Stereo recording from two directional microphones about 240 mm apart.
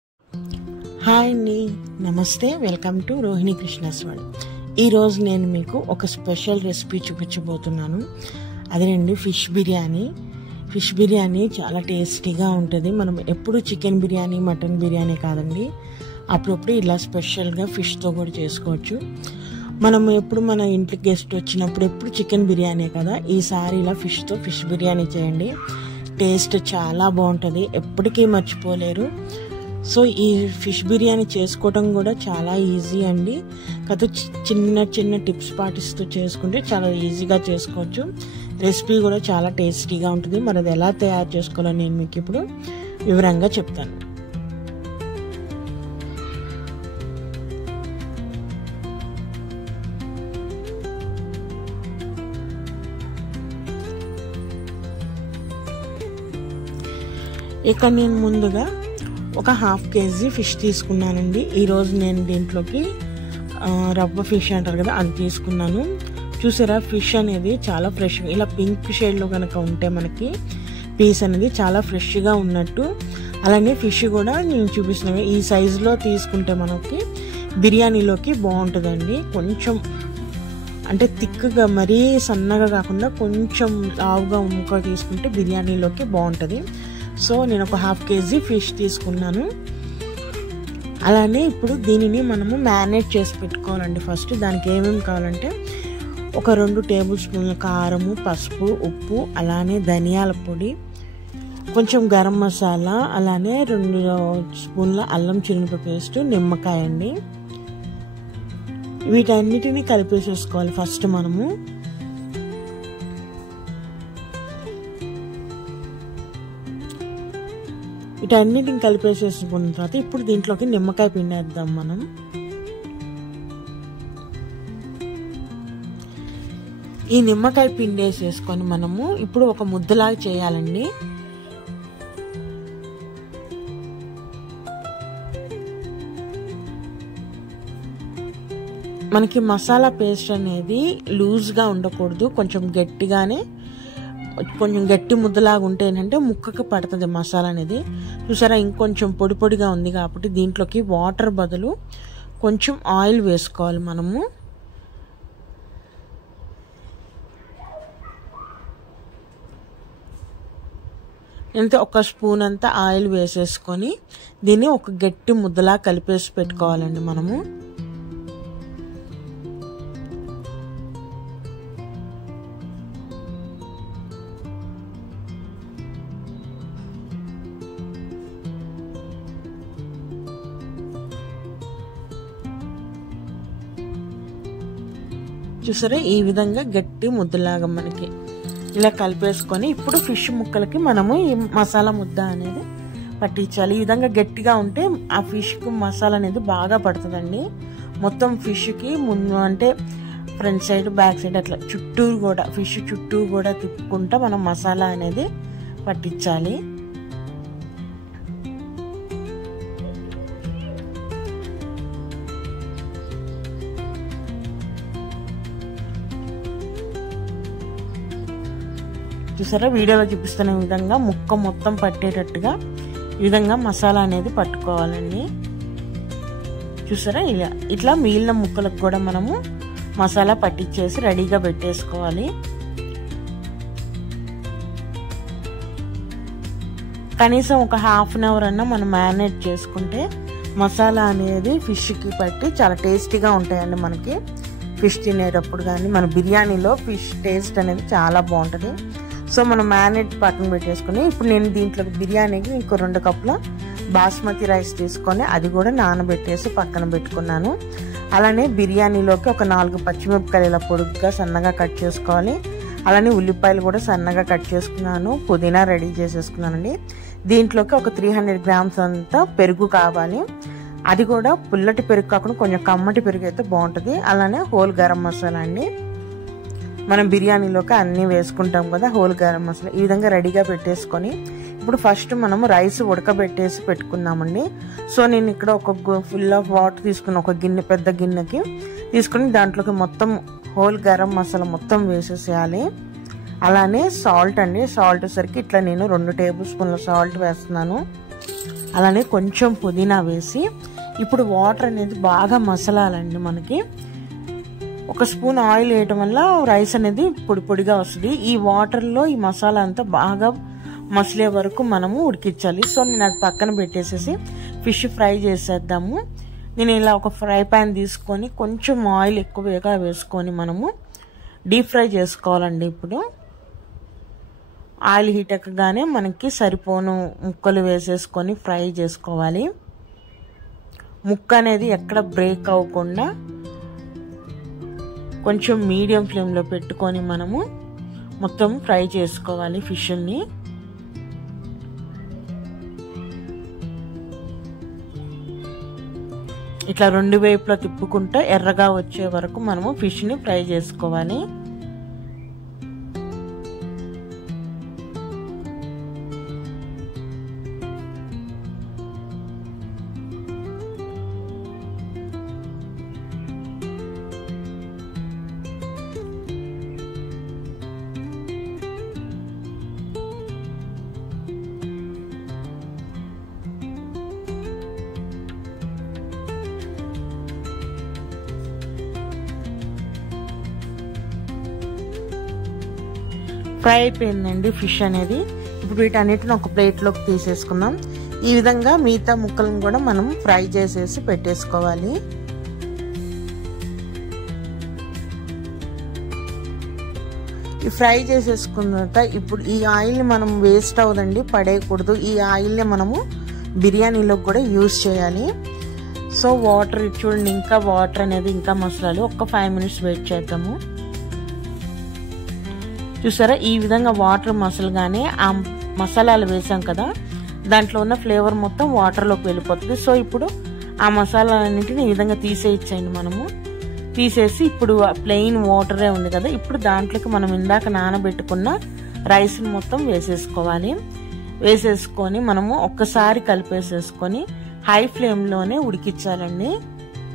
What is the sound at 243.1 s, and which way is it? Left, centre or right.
Speech, right.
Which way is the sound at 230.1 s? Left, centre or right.
Centre.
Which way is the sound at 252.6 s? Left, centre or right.
Right.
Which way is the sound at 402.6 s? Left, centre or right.
Right.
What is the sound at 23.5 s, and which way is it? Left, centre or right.
Speech, centre.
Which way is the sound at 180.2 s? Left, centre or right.
Centre.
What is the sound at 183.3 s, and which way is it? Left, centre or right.
Music, centre.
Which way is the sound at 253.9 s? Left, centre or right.
Right.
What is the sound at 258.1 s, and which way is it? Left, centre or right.
Speech, right.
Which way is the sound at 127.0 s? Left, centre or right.
Centre.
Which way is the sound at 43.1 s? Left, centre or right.
Centre.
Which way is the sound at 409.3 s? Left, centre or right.
Centre.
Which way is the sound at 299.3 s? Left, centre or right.
Centre.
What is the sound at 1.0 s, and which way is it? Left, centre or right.
Speech, right.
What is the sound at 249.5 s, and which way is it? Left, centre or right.
Speech, right.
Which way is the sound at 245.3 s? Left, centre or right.
Right.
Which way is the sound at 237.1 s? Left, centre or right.
Centre.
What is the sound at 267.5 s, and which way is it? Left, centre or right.
Speech, right.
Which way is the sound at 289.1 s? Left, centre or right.
Right.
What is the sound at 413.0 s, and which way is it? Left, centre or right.
Speech, centre.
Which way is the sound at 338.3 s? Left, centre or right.
Centre.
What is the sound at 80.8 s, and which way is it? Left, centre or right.
Speech, centre.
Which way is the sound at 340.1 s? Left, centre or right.
Centre.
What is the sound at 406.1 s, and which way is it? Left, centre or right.
Speech, centre.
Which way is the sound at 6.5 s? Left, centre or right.
Right.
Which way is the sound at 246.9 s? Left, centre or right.
Centre.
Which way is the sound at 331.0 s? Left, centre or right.
Centre.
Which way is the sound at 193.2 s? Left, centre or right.
Centre.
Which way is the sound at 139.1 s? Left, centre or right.
Centre.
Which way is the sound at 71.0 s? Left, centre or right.
Centre.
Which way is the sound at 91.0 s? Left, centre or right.
Centre.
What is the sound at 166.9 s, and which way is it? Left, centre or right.
Music, centre.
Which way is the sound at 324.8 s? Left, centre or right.
Centre.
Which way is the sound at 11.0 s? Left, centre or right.
Centre.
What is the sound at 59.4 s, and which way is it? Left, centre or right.
Speech, centre.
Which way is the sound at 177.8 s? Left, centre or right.
Centre.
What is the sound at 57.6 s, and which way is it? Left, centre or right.
Speech, centre.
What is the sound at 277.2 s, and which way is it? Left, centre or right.
Speech, right.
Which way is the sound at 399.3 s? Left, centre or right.
Right.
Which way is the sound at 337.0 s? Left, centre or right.
Centre.